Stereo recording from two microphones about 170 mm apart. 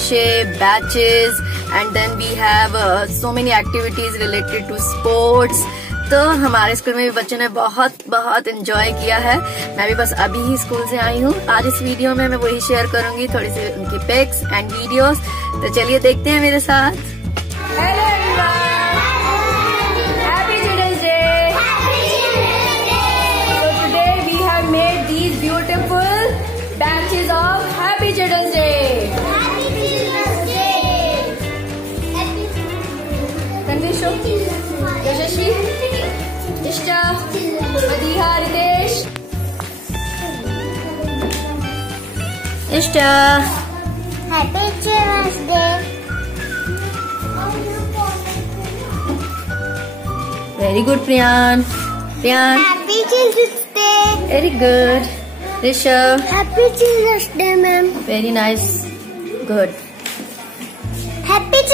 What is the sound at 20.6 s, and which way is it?
Music, 10° left (ahead or behind).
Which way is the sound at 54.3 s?
10° right (ahead or behind).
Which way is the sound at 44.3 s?
15° right (ahead or behind).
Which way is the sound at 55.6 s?
5° right (ahead or behind).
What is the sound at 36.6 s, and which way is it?
Music, 20° left (ahead or behind).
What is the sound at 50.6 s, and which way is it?
Music, centre (ahead or behind).